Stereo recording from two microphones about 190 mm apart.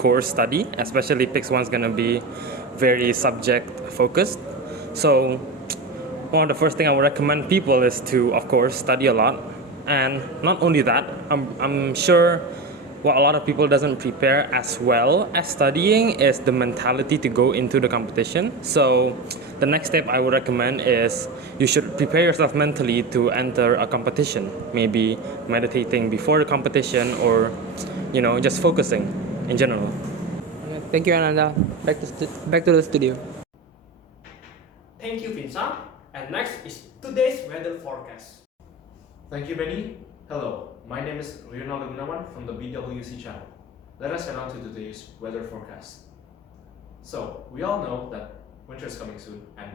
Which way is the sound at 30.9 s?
50° right (ahead or behind).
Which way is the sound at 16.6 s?
60° right (ahead or behind).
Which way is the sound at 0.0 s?
50° right (ahead or behind).